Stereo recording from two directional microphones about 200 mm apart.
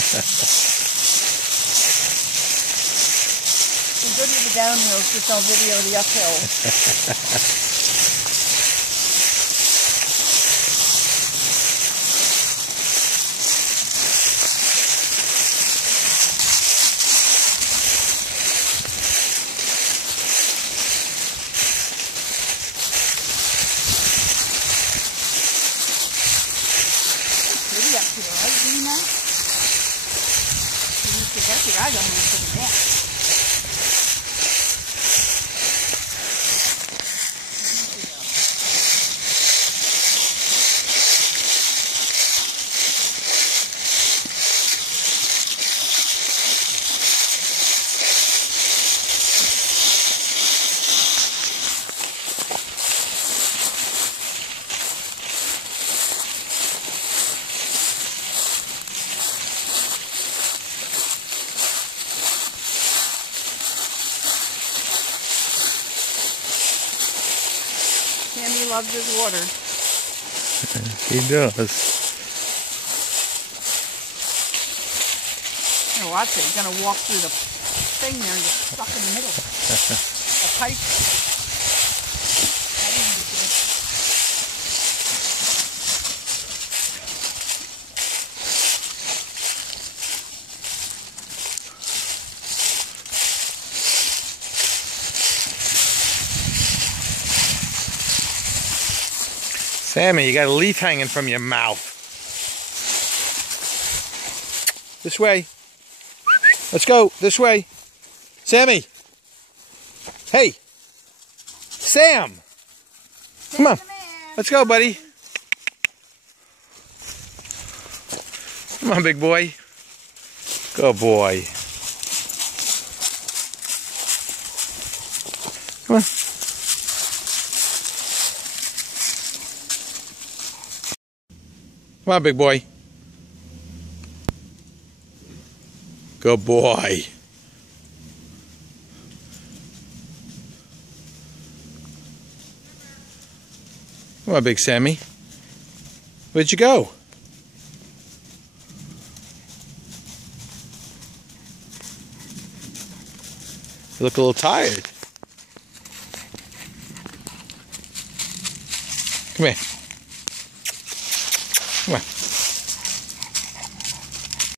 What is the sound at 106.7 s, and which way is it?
Speech, 25° left (ahead or behind).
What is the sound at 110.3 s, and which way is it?
Speech, 25° left (ahead or behind).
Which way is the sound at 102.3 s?
45° right (ahead or behind).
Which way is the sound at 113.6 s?
25° left (ahead or behind).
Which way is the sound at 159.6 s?
5° left (ahead or behind).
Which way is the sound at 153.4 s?
Centre (ahead or behind).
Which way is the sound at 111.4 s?
20° left (ahead or behind).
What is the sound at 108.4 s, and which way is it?
Speech, 35° left (ahead or behind).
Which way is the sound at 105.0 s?
25° left (ahead or behind).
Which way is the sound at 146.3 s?
5° right (ahead or behind).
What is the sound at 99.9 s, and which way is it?
Speech, 10° left (ahead or behind).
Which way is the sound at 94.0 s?
45° right (ahead or behind).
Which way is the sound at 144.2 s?
5° right (ahead or behind).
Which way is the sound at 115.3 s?
15° left (ahead or behind).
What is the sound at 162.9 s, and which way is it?
Dog, 10° left (ahead or behind).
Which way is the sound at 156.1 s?
Centre (ahead or behind).